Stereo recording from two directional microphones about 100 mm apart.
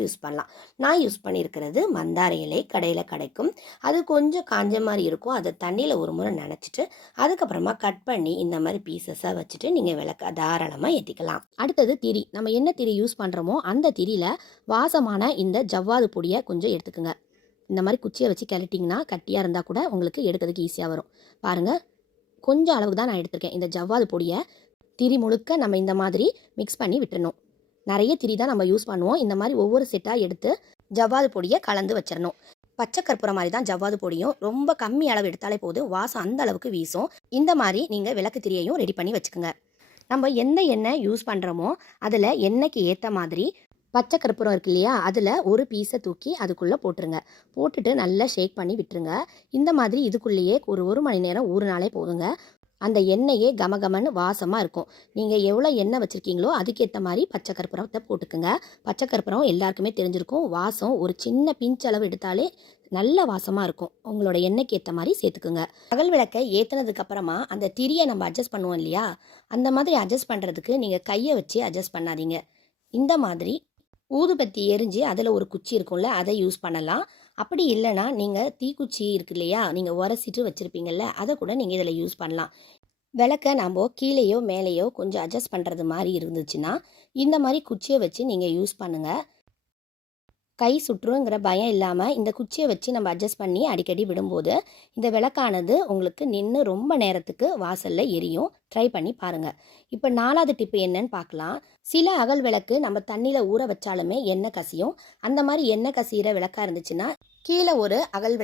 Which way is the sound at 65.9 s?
75° left (ahead or behind).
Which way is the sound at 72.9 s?
90° left.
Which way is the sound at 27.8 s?
55° left (ahead or behind).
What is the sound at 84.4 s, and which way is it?
Speech, 55° left (ahead or behind).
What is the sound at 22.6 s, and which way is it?
A woman's voice, 50° left (ahead or behind).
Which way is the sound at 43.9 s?
45° left (ahead or behind).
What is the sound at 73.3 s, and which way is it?
Speech, 70° left (ahead or behind).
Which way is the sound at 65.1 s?
55° left (ahead or behind).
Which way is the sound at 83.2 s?
90° left.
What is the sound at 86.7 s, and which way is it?
Speech, 60° left (ahead or behind).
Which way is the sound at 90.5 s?
70° left (ahead or behind).